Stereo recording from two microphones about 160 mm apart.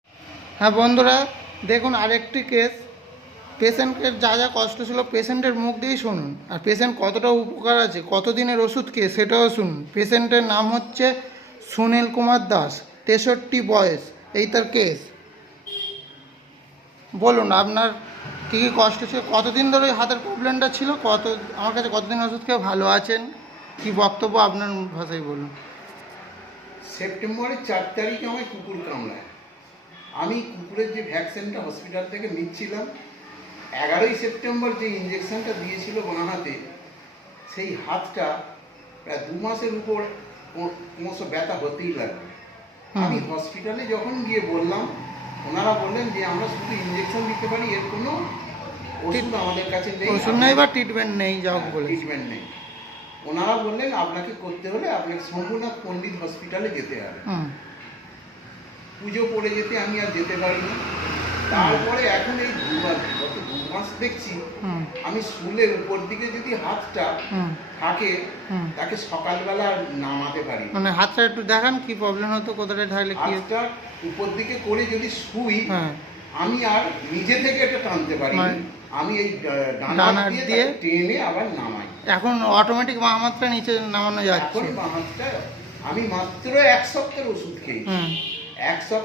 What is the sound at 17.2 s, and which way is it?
A man's voice, 20° right (ahead or behind).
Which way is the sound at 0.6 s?
10° right (ahead or behind).